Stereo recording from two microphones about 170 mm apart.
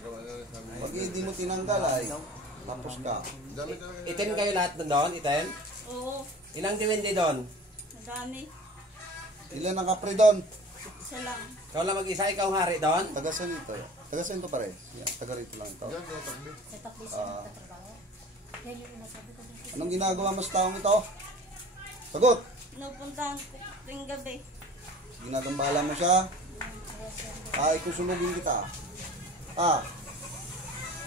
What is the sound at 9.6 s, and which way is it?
Speech, 40° right (ahead or behind).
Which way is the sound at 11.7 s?
25° right (ahead or behind).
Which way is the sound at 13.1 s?
50° right (ahead or behind).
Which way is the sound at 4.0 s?
25° right (ahead or behind).